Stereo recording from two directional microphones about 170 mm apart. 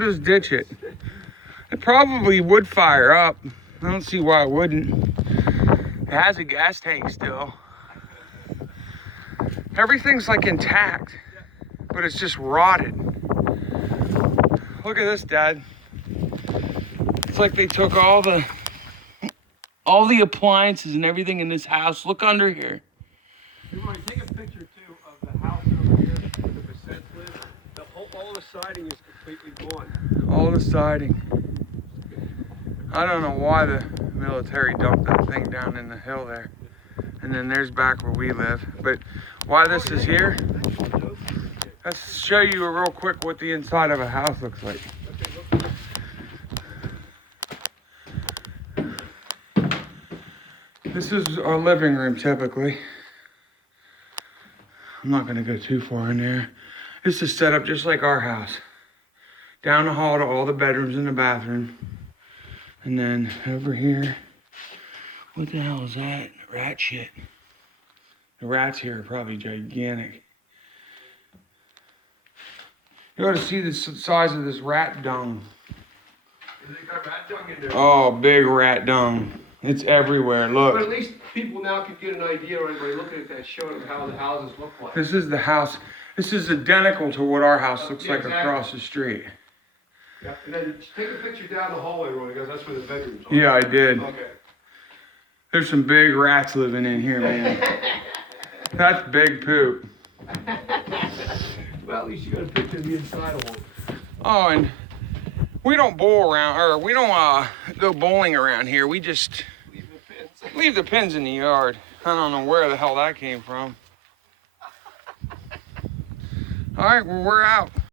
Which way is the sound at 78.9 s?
40° right (ahead or behind).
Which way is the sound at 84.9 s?
15° right (ahead or behind).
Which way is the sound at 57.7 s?
15° right (ahead or behind).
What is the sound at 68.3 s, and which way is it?
Speech, 35° right (ahead or behind).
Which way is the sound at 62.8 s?
35° right (ahead or behind).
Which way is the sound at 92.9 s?
15° right (ahead or behind).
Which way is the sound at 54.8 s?
20° right (ahead or behind).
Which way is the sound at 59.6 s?
15° right (ahead or behind).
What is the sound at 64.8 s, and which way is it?
Speech, 45° right (ahead or behind).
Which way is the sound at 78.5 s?
55° right (ahead or behind).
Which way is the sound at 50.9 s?
10° right (ahead or behind).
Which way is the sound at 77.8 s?
35° right (ahead or behind).